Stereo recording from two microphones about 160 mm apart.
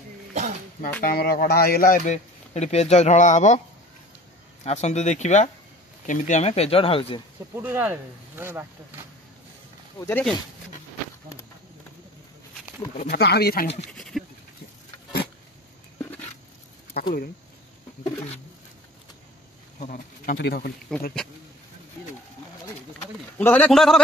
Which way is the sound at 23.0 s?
10° left (ahead or behind).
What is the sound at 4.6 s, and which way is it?
Speech, 45° left (ahead or behind).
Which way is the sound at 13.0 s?
90° left.